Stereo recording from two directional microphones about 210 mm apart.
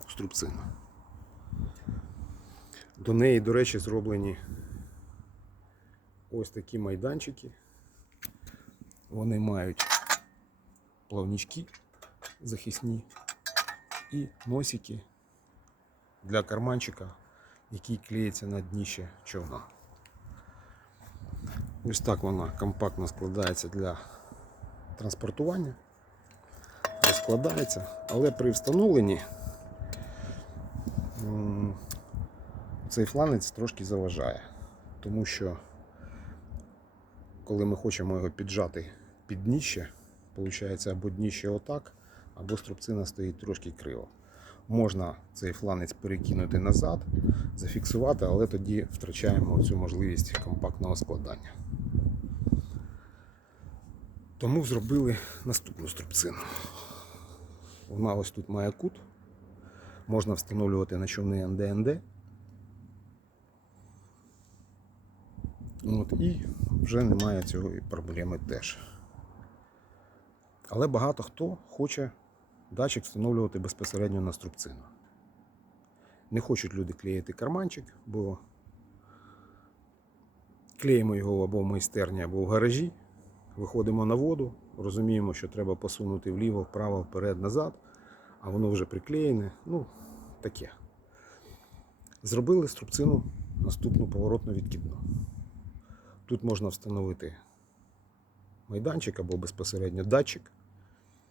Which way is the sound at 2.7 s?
5° left (ahead or behind).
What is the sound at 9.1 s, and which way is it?
Speech, 10° left (ahead or behind).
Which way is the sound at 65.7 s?
5° left (ahead or behind).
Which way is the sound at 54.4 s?
5° left (ahead or behind).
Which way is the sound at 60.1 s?
5° left (ahead or behind).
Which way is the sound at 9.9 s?
Centre (ahead or behind).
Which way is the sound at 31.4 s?
5° left (ahead or behind).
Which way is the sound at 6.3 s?
10° left (ahead or behind).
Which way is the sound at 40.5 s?
Centre (ahead or behind).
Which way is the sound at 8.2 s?
50° left (ahead or behind).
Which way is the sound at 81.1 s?
10° left (ahead or behind).